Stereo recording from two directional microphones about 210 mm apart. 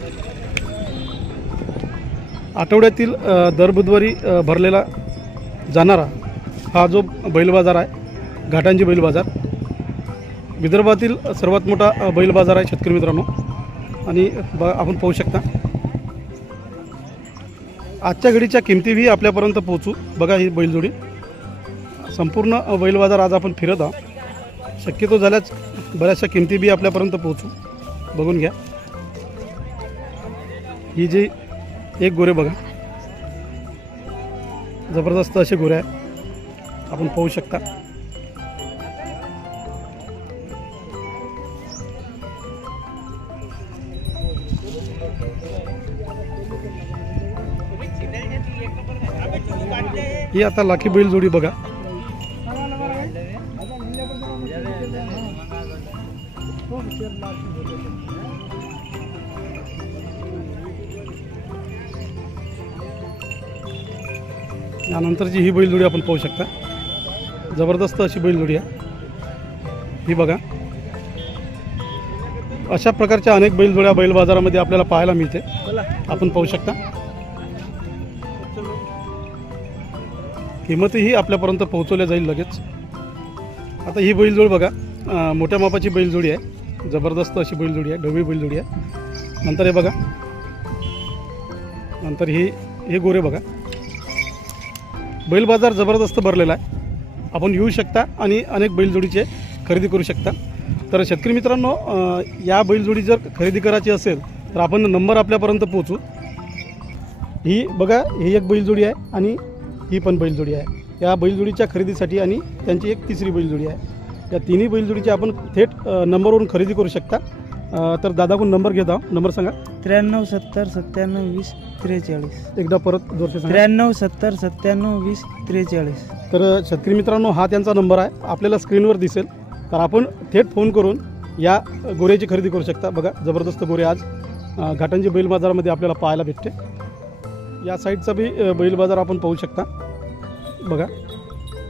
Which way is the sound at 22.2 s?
5° left (ahead or behind).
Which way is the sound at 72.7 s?
5° left (ahead or behind).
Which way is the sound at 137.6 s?
Centre (ahead or behind).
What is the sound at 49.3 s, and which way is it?
Speech, 45° left (ahead or behind).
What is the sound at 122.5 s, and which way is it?
Speech, 15° left (ahead or behind).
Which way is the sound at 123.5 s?
45° right (ahead or behind).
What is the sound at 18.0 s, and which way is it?
A man's voice, centre (ahead or behind).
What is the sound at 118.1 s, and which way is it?
Speech, 5° left (ahead or behind).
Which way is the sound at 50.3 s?
Centre (ahead or behind).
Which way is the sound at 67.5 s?
Centre (ahead or behind).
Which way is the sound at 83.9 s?
Centre (ahead or behind).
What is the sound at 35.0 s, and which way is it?
Speech, 5° left (ahead or behind).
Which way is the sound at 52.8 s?
30° right (ahead or behind).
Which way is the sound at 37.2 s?
10° left (ahead or behind).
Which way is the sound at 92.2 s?
Centre (ahead or behind).